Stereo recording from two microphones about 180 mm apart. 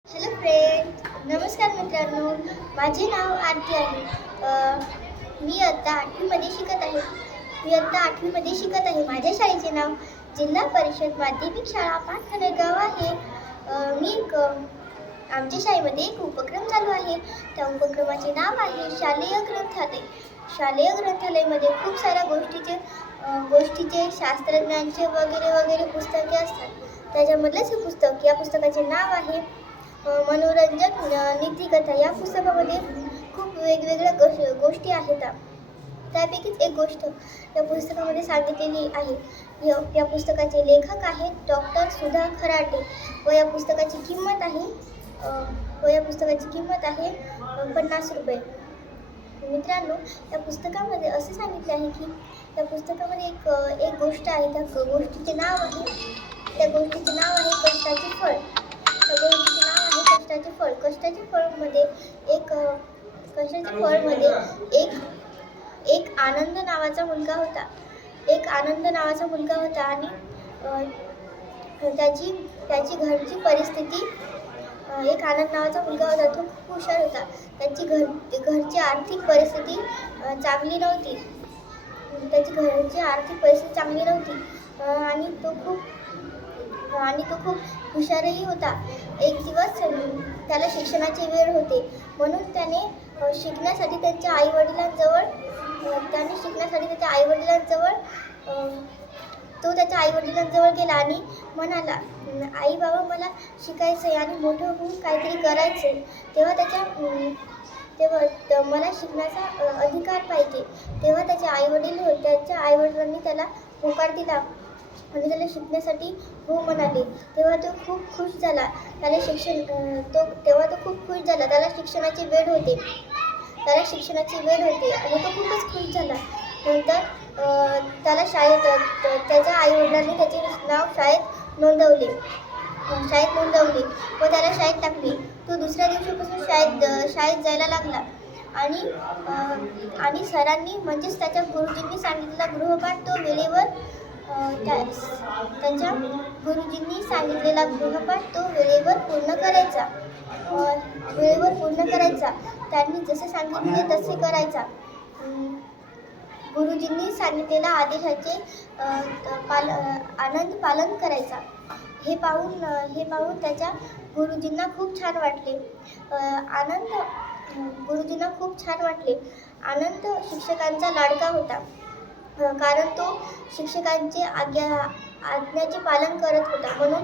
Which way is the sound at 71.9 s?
15° left (ahead or behind).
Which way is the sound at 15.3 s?
15° left (ahead or behind).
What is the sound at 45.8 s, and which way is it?
A child's voice, 15° left (ahead or behind).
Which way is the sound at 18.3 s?
15° left (ahead or behind).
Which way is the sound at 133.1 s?
15° left (ahead or behind).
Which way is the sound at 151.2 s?
15° left (ahead or behind).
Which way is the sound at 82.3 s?
20° left (ahead or behind).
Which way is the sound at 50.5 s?
15° left (ahead or behind).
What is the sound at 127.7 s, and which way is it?
A child's voice, 15° left (ahead or behind).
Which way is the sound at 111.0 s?
20° left (ahead or behind).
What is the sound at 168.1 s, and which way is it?
A child's voice, 15° left (ahead or behind).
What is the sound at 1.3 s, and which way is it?
A child's voice, 10° left (ahead or behind).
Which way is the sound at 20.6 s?
10° left (ahead or behind).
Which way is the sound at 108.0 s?
15° left (ahead or behind).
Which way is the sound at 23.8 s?
15° left (ahead or behind).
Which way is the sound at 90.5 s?
20° left (ahead or behind).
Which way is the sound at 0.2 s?
15° left (ahead or behind).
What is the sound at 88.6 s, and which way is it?
A child's voice, 15° left (ahead or behind).